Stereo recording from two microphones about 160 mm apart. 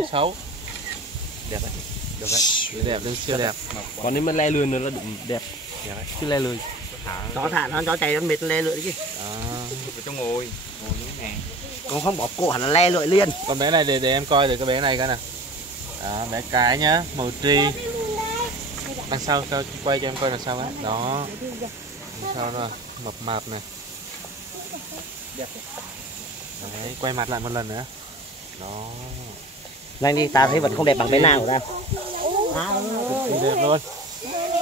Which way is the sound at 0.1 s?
35° right (ahead or behind).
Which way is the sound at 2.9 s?
30° right (ahead or behind).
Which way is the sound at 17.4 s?
25° right (ahead or behind).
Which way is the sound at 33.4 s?
35° right (ahead or behind).